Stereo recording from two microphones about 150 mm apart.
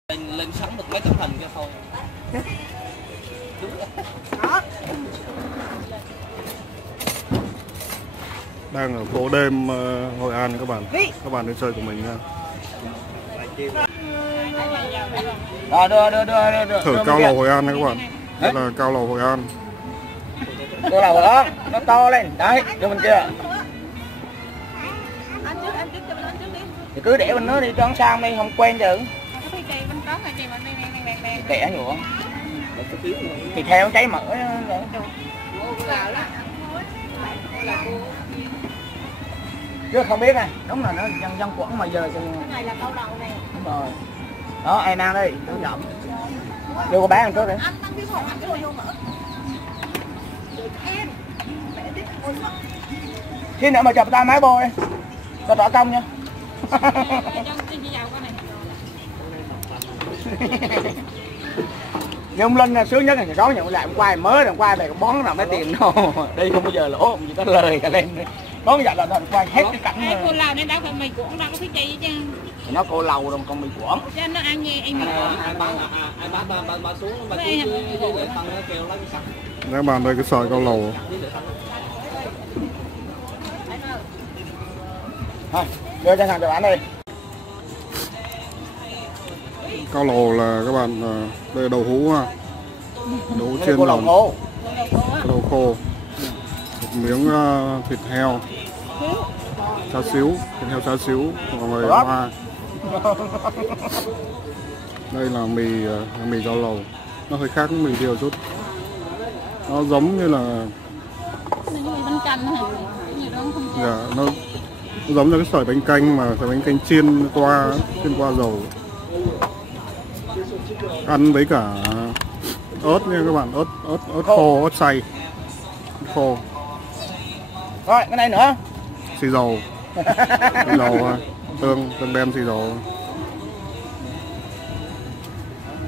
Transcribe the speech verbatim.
lên, lên sóng được mấy tấm hình cho thôi. Đó. Đang ở phố đêm uh, Hội An các bạn. Các bạn đến chơi của mình nha. Đưa, đưa, đưa, đưa, đưa, thử cao lầu Hội An này các bạn. Đây là cao lầu Hội An. Cao lầu đó, nó to lên. Đấy, cho mình kia. Thì cứ để bên nó đi cho nó sao đi, không quen chứ. Kẻ nhựa. Thì theo cháy mỡ rồi. Chứ không biết này, đúng là nó dân dân quẩn mà giờ cái này là câu đầu này. Đúng rồi. Đó, ai mang đi, nó rộng. Vô có bán ăn trước đi. Anh ăn cái hộp ăn cái hồ vô mỡ. Khi nữa mà chụp ta máy bô đi. Cho rõ công nha. Nhưng Linh là sướng nhất là có nhận lại quay mới rồi quay về bón là mấy tiền đâu. Đi không bao giờ lỗ, chỉ có lời cả lên. Đón vậy là thành quay hết cái cảnh rồi. Cô lầu nên đâu phải mì cuộn đâu có phải chi chứ. Nó cô lầu rồi còn mì cuộn. Cho nó ăn gì em mì cuộn. Ai bán ai bán ba ba xuống ba xuống để tăng nó kêu nó sạch. Các bạn đây cái sợi cao lầu. Thôi, đưa cho thằng cho bạn đi. Cao lầu là các bạn, đây là đầu hũ ha. Đầu hũ chiên lòng. Đầu khô. Một miếng uh, thịt heo, chá xíu, thịt heo chá xíu, mọi người hoa. Đây là mì uh, mì cao lầu, nó hơi khác với mì điều chút. Nó giống như là, dạ, nó, nó giống như cái sợi bánh canh mà sợi bánh canh chiên qua chiên qua dầu. Ăn với cả ớt nha các bạn, ớt ớt ớt khô, ớt xay, ớt khô. Rồi, cái này nữa. Xì dầu. Xì dầu, tương, tương đen xì dầu.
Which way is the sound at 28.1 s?
5° right (ahead or behind).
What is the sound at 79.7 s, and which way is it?
Speech, 5° right (ahead or behind).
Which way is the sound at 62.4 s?
20° left (ahead or behind).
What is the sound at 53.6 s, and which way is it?
Speech, centre (ahead or behind).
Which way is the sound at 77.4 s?
Centre (ahead or behind).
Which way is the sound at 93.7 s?
Centre (ahead or behind).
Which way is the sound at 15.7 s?
Centre (ahead or behind).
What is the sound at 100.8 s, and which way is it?
Speech, 10° right (ahead or behind).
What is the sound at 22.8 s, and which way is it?
Speech, centre (ahead or behind).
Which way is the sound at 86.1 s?
5° left (ahead or behind).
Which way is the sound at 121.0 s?
5° right (ahead or behind).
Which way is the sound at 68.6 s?
Centre (ahead or behind).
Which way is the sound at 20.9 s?
Centre (ahead or behind).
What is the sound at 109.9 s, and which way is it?
Speech, 5° right (ahead or behind).